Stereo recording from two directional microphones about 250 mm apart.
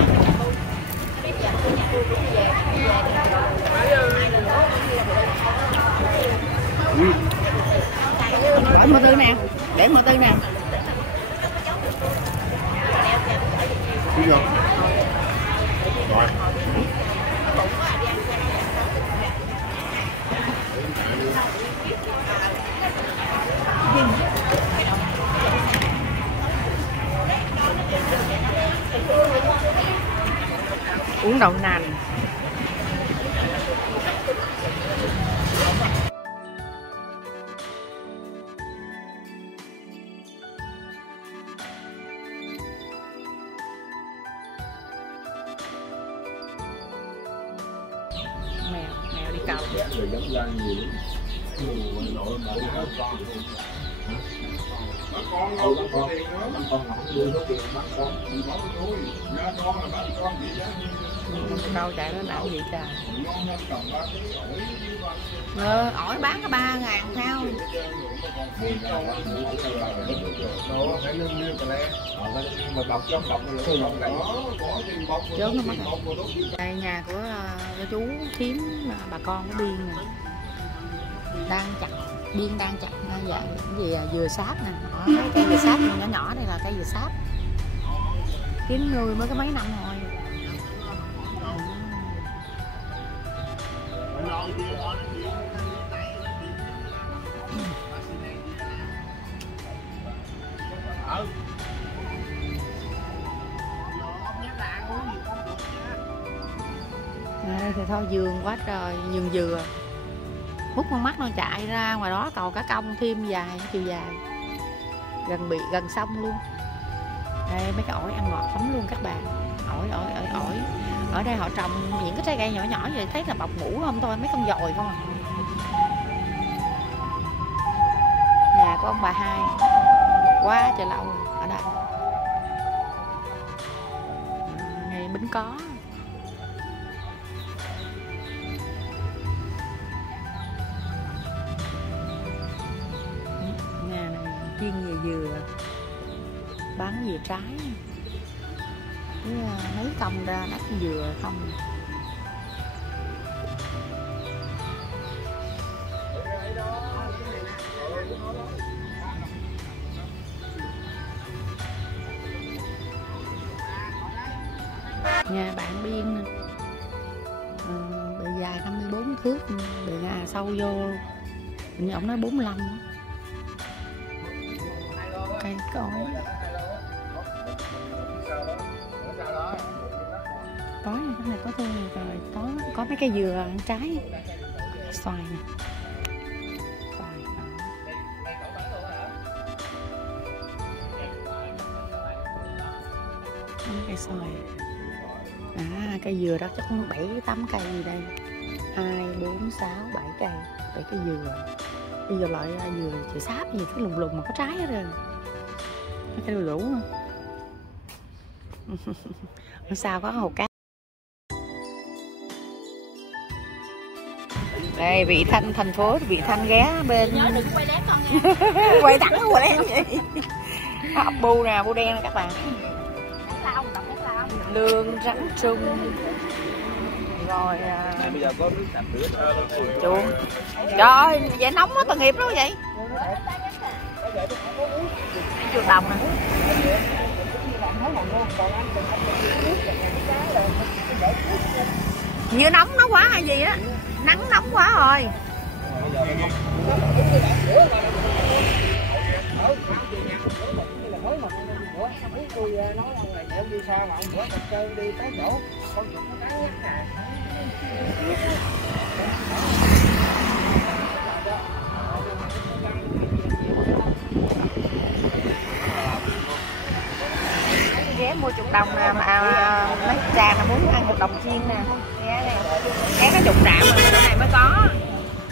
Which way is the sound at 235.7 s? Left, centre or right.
Centre.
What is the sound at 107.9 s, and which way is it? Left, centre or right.
Speech, centre.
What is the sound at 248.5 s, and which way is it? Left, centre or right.
Music, left.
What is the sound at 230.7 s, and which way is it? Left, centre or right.
A woman's voice, centre.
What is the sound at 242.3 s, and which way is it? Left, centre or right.
A woman's voice, centre.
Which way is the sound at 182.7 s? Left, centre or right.
Centre.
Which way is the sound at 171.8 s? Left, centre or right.
Centre.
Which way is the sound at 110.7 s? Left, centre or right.
Centre.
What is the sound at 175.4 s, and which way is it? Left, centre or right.
Music, centre.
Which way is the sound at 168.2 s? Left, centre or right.
Centre.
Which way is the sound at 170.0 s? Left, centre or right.
Centre.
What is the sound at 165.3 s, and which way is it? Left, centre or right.
Speech, centre.